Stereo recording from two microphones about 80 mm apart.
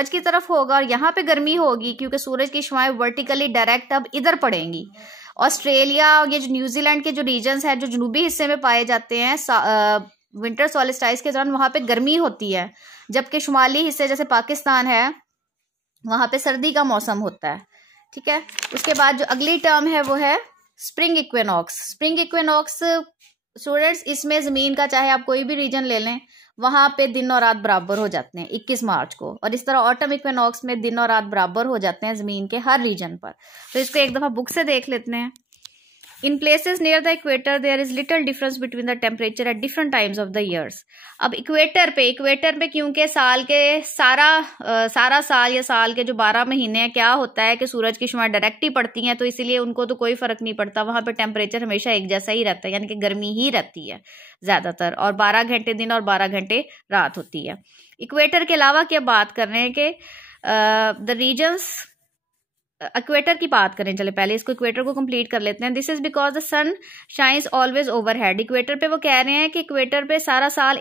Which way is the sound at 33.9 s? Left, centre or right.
Right.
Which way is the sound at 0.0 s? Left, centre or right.
Right.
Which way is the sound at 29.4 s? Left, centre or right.
Right.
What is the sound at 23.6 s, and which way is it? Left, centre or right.
Speech, right.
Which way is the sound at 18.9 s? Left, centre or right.
Right.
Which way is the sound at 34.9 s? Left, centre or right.
Right.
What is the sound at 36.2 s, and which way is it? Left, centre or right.
A woman's voice, right.